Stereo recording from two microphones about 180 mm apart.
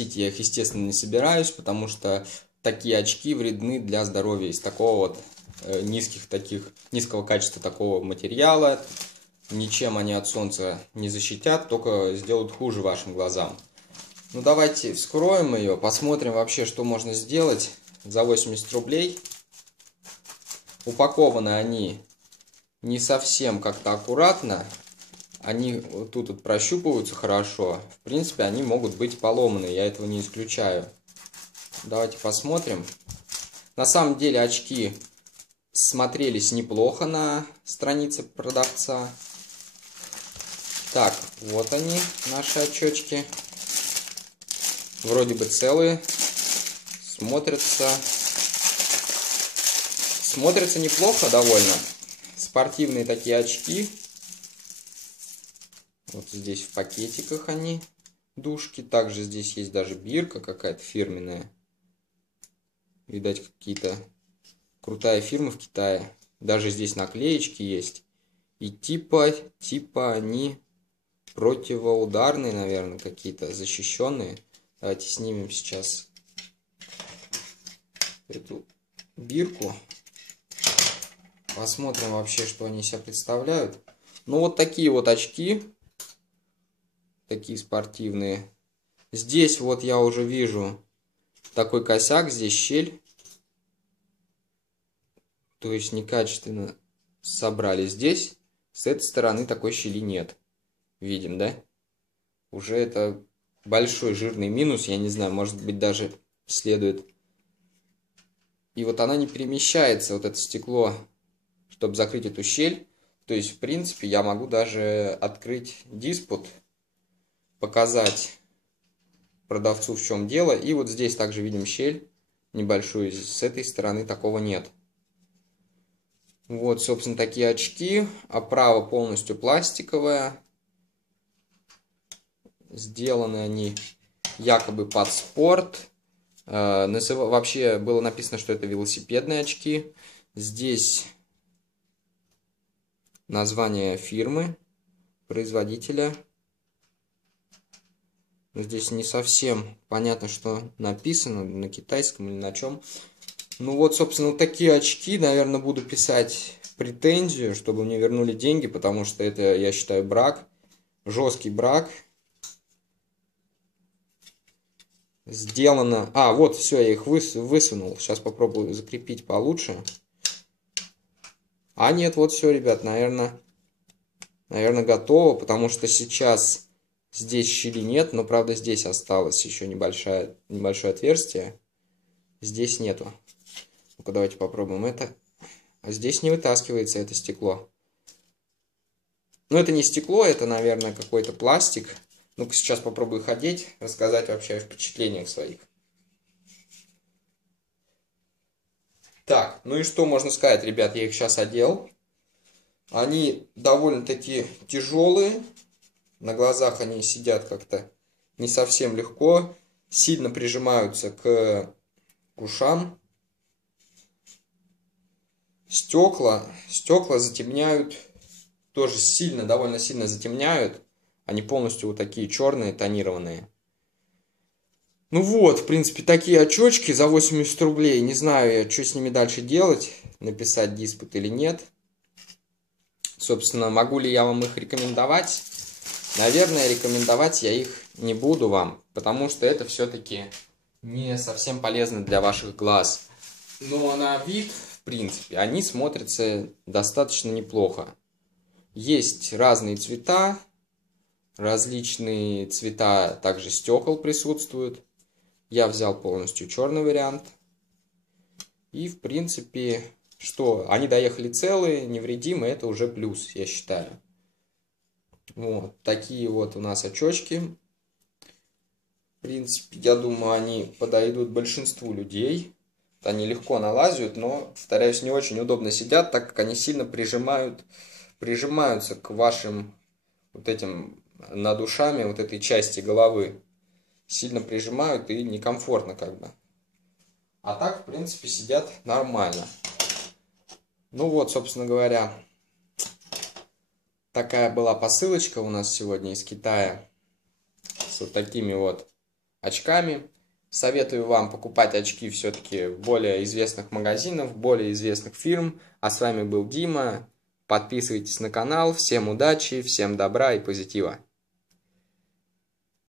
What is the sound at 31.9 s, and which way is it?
Speech, 40° left (ahead or behind).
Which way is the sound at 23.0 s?
35° left (ahead or behind).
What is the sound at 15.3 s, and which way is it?
Speech, 40° left (ahead or behind).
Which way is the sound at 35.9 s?
35° left (ahead or behind).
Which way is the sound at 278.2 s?
40° left (ahead or behind).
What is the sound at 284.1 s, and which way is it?
Speech, 60° left (ahead or behind).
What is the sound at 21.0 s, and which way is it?
Speech, 45° left (ahead or behind).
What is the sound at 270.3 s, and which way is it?
Speech, 45° left (ahead or behind).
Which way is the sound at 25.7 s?
35° left (ahead or behind).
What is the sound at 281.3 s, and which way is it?
Speech, 40° left (ahead or behind).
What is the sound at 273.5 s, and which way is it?
Speech, 35° left (ahead or behind).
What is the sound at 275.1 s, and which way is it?
Speech, 25° left (ahead or behind).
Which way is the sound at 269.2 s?
55° left (ahead or behind).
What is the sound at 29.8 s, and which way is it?
Speech, 40° left (ahead or behind).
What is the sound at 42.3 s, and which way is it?
Speech, 35° left (ahead or behind).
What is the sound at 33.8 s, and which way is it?
Speech, 40° left (ahead or behind).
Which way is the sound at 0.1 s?
45° left (ahead or behind).